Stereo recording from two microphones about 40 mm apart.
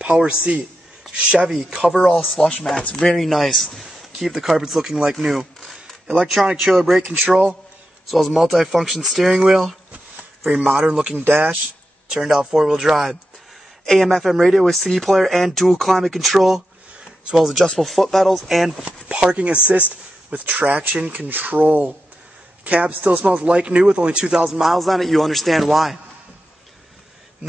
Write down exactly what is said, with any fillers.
power seat, Chevy, coverall slush mats, very nice. Keep the carpets looking like new. Electronic trailer brake control, as well as multi-function steering wheel, very modern looking dash, turned out four-wheel drive. A M F M radio with C D player and dual climate control, as well as adjustable foot pedals and parking assist with traction control. Cab still smells like new with only two thousand miles on it. You understand why.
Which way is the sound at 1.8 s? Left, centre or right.
Centre.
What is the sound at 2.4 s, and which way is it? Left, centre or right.
Speech, centre.